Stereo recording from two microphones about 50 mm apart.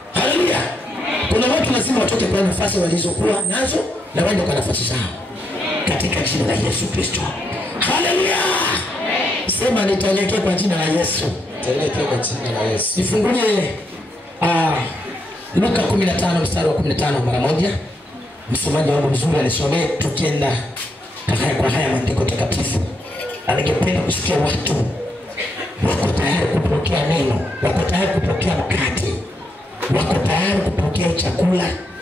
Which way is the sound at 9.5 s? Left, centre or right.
Left.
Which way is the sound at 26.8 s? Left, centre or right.
Right.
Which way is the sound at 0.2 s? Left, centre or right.
Left.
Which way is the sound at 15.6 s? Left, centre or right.
Left.